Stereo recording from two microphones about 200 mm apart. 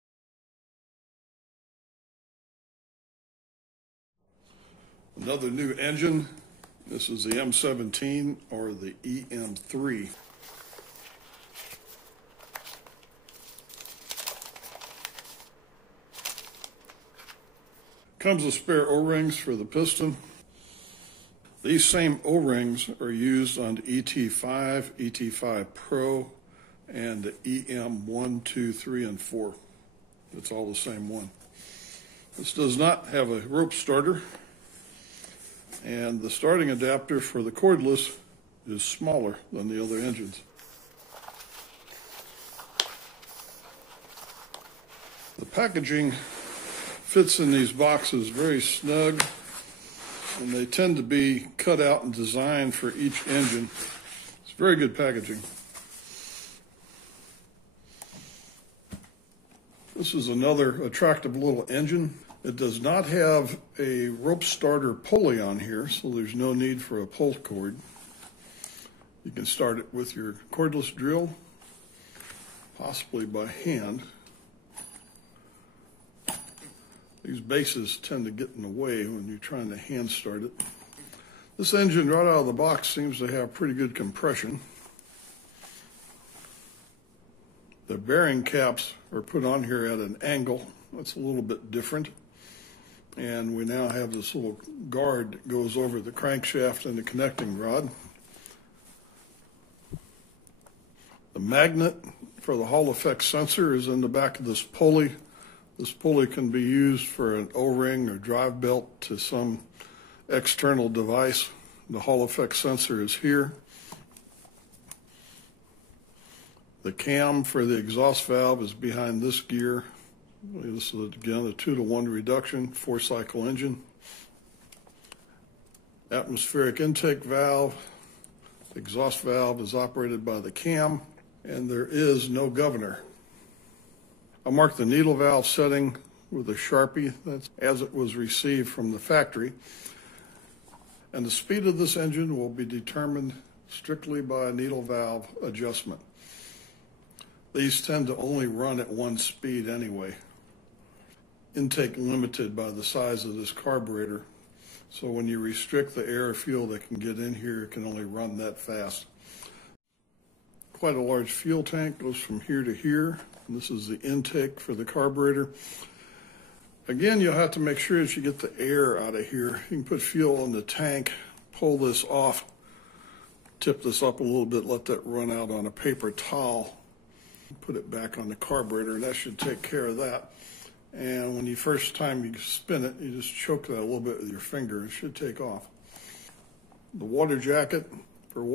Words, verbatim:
Another new engine. This is the M seventeen or the E M three. Comes with spare O-rings for the piston. These same O-rings are used on the E T five, E T five Pro, and the E M one, two, three, and four. It's all the same one. This does not have a rope starter, and the starting adapter for the cordless is smaller than the other engines. The packaging fits in these boxes very snug, and they tend to be cut out and designed for each engine. It's very good packaging. This is another attractive little engine. It does not have a rope starter pulley on here, so there's no need for a pull cord. You can start it with your cordless drill, possibly by hand. These bases tend to get in the way when you're trying to hand start it. This engine right out of the box seems to have pretty good compression. The bearing caps are put on here at an angle. That's a little bit different. And we now have this little guard that goes over the crankshaft and the connecting rod. The magnet for the Hall effect sensor is in the back of this pulley. This pulley can be used for an O-ring or drive belt to some external device. The Hall effect sensor is here. The cam for the exhaust valve is behind this gear. This is, again, a two to one reduction, four-cycle engine. Atmospheric intake valve. Exhaust valve is operated by the cam, and there is no governor. I marked the needle valve setting with a Sharpie. That's as it was received from the factory. And the speed of this engine will be determined strictly by a needle valve adjustment. These tend to only run at one speed anyway. Intake limited by the size of this carburetor. So when you restrict the air or fuel that can get in here, it can only run that fast. Quite a large fuel tank, goes from here to here. And this is the intake for the carburetor. Again, you'll have to make sure that you get the air out of here. You can put fuel in the tank, pull this off, tip this up a little bit, let that run out on a paper towel, put it back on the carburetor, and that should take care of that. And when you first time you spin it, you just choke that a little bit with your finger. It should take off. The water jacket for water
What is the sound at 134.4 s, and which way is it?
Speech, 55° left (ahead or behind).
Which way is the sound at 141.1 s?
55° left (ahead or behind).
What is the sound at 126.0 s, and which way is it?
Speech, 50° left (ahead or behind).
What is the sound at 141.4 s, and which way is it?
A man's voice, 55° left (ahead or behind).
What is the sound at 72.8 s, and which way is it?
Speech, 55° left (ahead or behind).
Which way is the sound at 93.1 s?
55° left (ahead or behind).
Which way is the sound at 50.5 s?
55° right (ahead or behind).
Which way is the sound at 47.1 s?
55° right (ahead or behind).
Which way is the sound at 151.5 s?
55° left (ahead or behind).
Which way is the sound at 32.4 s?
55° right (ahead or behind).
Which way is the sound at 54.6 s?
50° right (ahead or behind).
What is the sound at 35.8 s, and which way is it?
Speech, 50° right (ahead or behind).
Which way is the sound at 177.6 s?
50° left (ahead or behind).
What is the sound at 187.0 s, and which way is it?
A man's voice, 40° left (ahead or behind).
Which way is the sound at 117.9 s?
55° left (ahead or behind).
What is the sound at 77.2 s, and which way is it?
Speech, 55° left (ahead or behind).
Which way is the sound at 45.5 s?
55° right (ahead or behind).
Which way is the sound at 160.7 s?
50° left (ahead or behind).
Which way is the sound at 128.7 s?
50° left (ahead or behind).